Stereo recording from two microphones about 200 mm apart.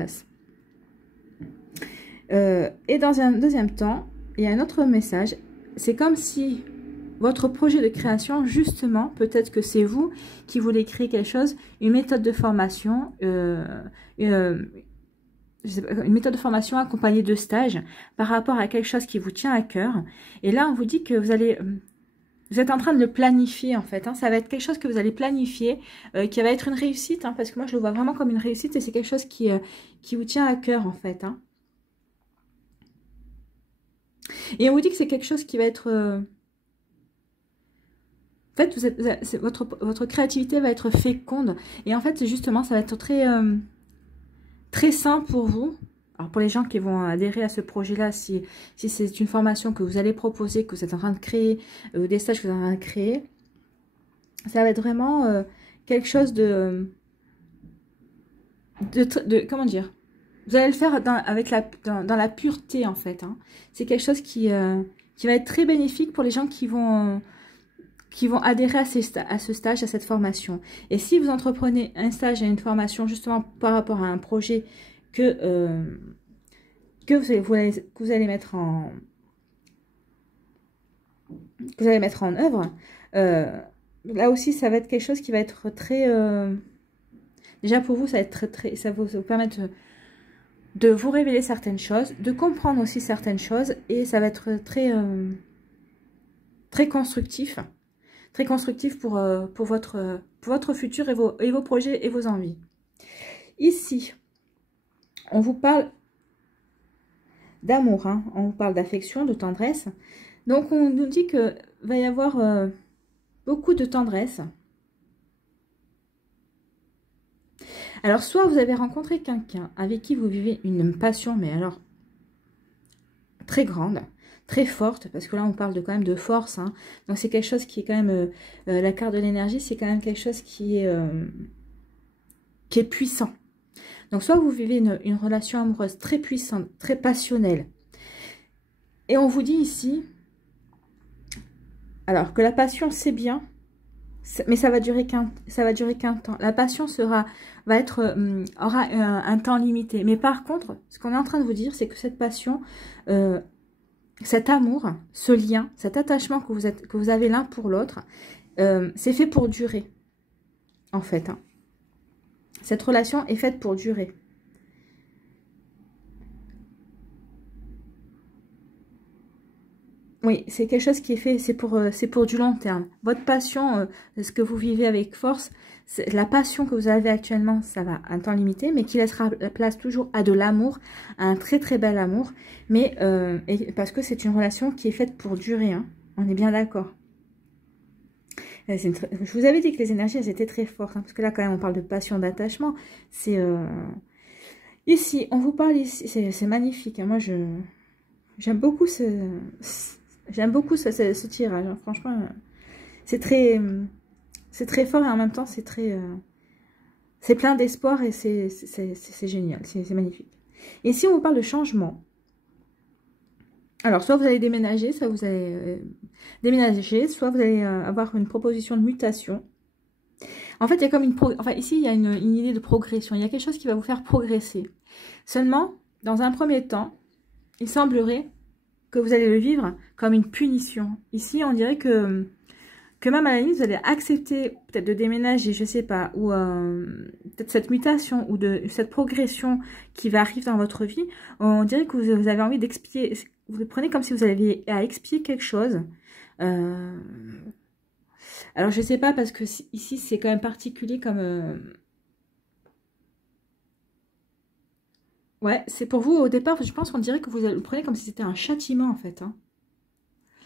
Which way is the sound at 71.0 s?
20° left (ahead or behind).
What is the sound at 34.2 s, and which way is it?
Speech, 20° left (ahead or behind).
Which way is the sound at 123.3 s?
20° left (ahead or behind).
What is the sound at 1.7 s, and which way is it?
A woman's voice, 15° left (ahead or behind).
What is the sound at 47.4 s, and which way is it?
A woman's voice, 10° left (ahead or behind).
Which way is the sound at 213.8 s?
15° left (ahead or behind).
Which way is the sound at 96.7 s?
20° left (ahead or behind).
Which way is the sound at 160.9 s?
15° left (ahead or behind).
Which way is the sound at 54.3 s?
20° left (ahead or behind).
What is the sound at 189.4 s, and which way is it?
Speech, 15° left (ahead or behind).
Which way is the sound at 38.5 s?
20° left (ahead or behind).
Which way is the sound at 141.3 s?
15° left (ahead or behind).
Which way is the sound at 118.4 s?
20° left (ahead or behind).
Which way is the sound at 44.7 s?
25° left (ahead or behind).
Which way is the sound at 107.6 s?
20° left (ahead or behind).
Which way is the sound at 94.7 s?
20° left (ahead or behind).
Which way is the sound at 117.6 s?
20° left (ahead or behind).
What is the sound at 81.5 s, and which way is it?
A woman's voice, 20° left (ahead or behind).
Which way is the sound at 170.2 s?
15° left (ahead or behind).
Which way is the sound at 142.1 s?
15° left (ahead or behind).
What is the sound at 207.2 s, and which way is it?
Speech, 15° left (ahead or behind).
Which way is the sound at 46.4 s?
10° left (ahead or behind).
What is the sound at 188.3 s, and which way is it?
Speech, 15° left (ahead or behind).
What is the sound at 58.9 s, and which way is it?
A woman's voice, 20° left (ahead or behind).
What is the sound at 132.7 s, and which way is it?
A woman's voice, 20° left (ahead or behind).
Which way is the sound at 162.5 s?
25° left (ahead or behind).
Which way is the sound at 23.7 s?
Centre (ahead or behind).